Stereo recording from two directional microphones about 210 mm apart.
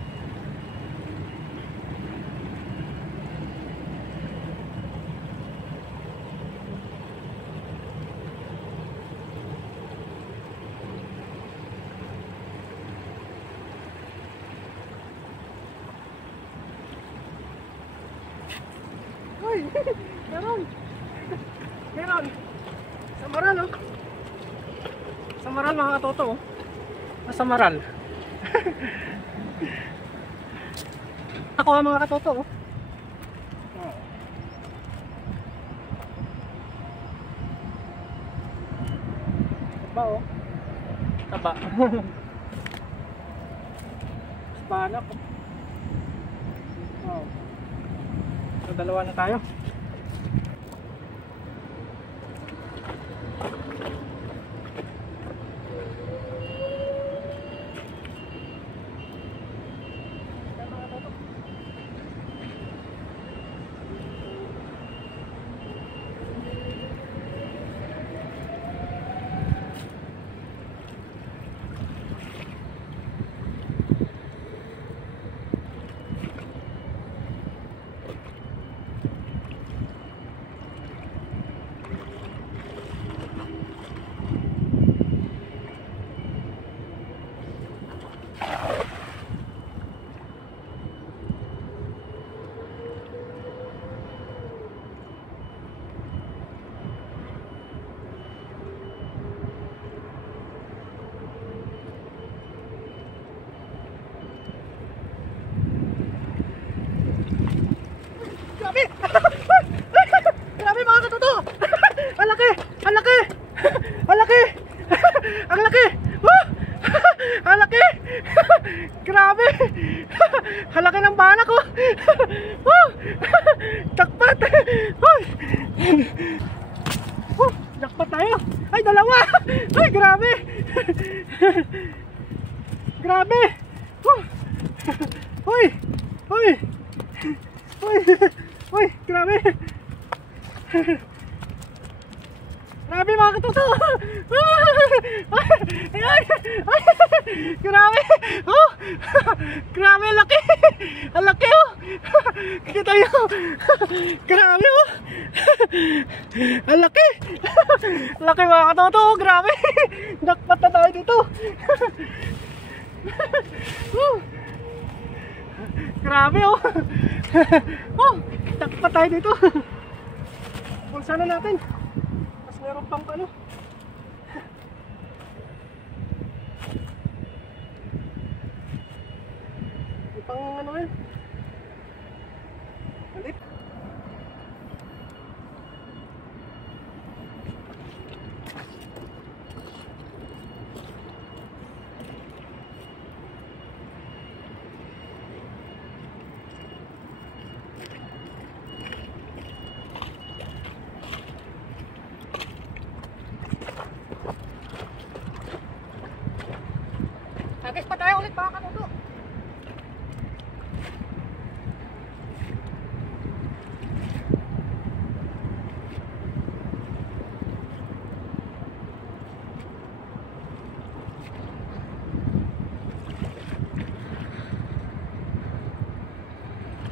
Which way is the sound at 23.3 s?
Centre (ahead or behind).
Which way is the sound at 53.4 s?
10° left (ahead or behind).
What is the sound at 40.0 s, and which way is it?
Speech, 5° right (ahead or behind).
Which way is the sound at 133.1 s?
5° left (ahead or behind).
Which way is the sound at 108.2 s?
Centre (ahead or behind).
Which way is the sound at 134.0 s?
5° left (ahead or behind).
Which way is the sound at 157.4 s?
15° left (ahead or behind).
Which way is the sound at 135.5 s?
10° left (ahead or behind).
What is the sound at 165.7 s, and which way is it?
Speech, 5° left (ahead or behind).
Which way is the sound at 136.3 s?
10° left (ahead or behind).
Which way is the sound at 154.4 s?
40° left (ahead or behind).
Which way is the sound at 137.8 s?
15° left (ahead or behind).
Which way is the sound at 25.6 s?
Centre (ahead or behind).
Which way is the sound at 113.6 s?
5° right (ahead or behind).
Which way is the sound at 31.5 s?
Centre (ahead or behind).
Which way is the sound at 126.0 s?
45° left (ahead or behind).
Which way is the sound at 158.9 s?
Centre (ahead or behind).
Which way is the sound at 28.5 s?
5° right (ahead or behind).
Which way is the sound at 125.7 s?
30° left (ahead or behind).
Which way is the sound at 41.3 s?
5° left (ahead or behind).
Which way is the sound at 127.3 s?
10° left (ahead or behind).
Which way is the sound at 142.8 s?
10° left (ahead or behind).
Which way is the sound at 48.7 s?
10° left (ahead or behind).